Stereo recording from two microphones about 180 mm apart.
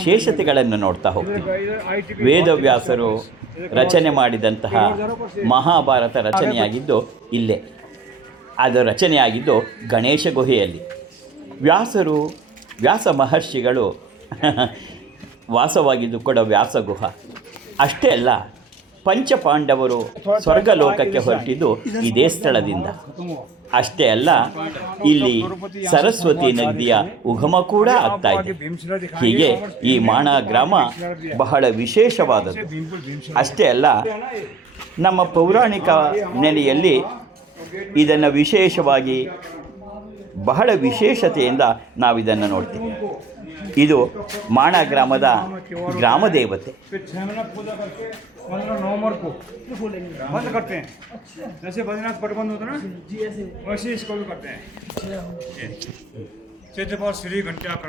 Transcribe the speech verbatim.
ವಿಶೇಷತೆಗಳನ್ನು ನೋಡ್ತಾ ಹೋಗ್ತೀವಿ. ವೇದವ್ಯಾಸರು ರಚನೆ ಮಾಡಿದಂತಹ ಮಹಾಭಾರತ ರಚನೆಯಾಗಿದ್ದು ಇಲ್ಲೇ. ಅದು ರಚನೆಯಾಗಿದ್ದು ಗಣೇಶ ಗುಹೆಯಲ್ಲಿ. ವ್ಯಾಸರು ವ್ಯಾಸ ಮಹರ್ಷಿಗಳು ವಾಸವಾಗಿದ್ದು ಕೂಡ ವ್ಯಾಸಗುಹ. ಅಷ್ಟೇ ಅಲ್ಲ, ಪಂಚಪಾಂಡವರು ಸ್ವರ್ಗಲೋಕಕ್ಕೆ ಹೊರಟಿದ್ದು ಇದೇ ಸ್ಥಳದಿಂದ. ಅಷ್ಟೇ ಅಲ್ಲ, ಇಲ್ಲಿ ಸರಸ್ವತಿ ನದಿಯ ಉಗಮ ಕೂಡ ಆಗ್ತಾ ಇದೆ. ಹೀಗೆ ಈ ಮಾಣ ಗ್ರಾಮ ಬಹಳ ವಿಶೇಷವಾದದ್ದು. ಅಷ್ಟೇ ಅಲ್ಲ, ನಮ್ಮ ಪೌರಾಣಿಕ ನೆಲೆಯಲ್ಲಿ ಇದನ್ನು ವಿಶೇಷವಾಗಿ ಬಹಳ ವಿಶೇಷತೆಯಿಂದ ನಾವಿದನ್ನು ನೋಡ್ತೀವಿ. ಇದು ಮಾಣ ಗ್ರಾಮದ ಗ್ರಾಮ ದೇವತೆ. ಶ್ರೀ ಘಂಟಾಕರ್ಣ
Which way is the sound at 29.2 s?
30° right (ahead or behind).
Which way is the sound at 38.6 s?
15° right (ahead or behind).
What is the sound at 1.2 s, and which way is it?
Speech, 55° right (ahead or behind).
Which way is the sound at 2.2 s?
25° right (ahead or behind).